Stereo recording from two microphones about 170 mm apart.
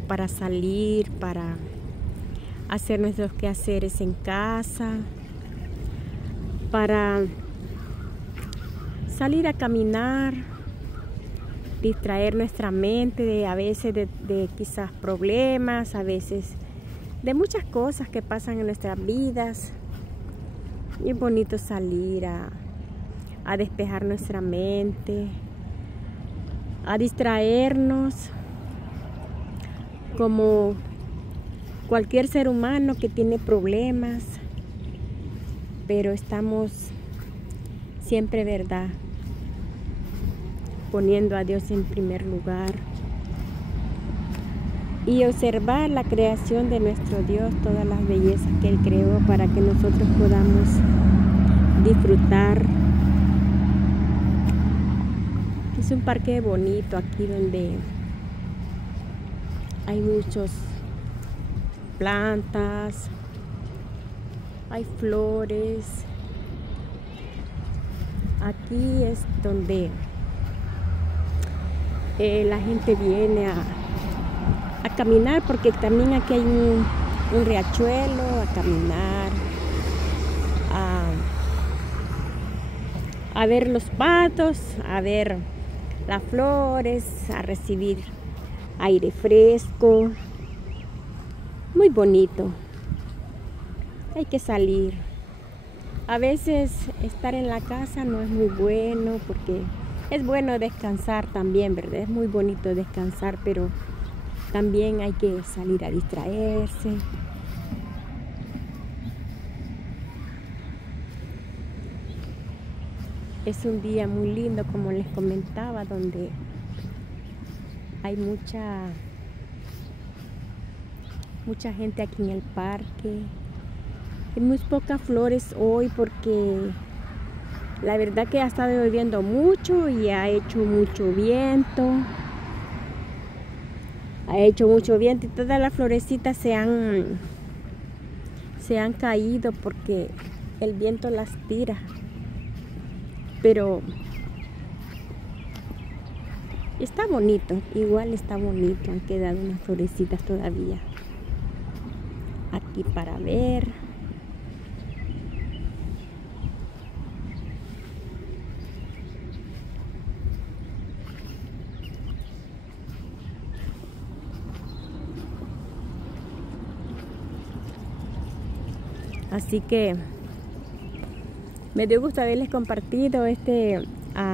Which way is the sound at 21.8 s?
15° right (ahead or behind).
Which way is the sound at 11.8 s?
10° right (ahead or behind).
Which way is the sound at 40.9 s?
5° right (ahead or behind).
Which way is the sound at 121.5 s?
10° right (ahead or behind).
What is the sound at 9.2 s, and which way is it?
Speech, 10° right (ahead or behind).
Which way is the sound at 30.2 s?
5° right (ahead or behind).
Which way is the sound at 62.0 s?
Centre (ahead or behind).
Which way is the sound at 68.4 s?
15° right (ahead or behind).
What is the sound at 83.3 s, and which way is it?
Speech, centre (ahead or behind).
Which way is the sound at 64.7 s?
Centre (ahead or behind).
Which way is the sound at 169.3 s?
10° right (ahead or behind).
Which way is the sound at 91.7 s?
Centre (ahead or behind).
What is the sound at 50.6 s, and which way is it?
Speech, 15° right (ahead or behind).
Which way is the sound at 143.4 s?
5° right (ahead or behind).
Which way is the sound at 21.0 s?
10° right (ahead or behind).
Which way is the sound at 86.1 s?
15° right (ahead or behind).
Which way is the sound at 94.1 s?
5° right (ahead or behind).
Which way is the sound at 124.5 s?
Centre (ahead or behind).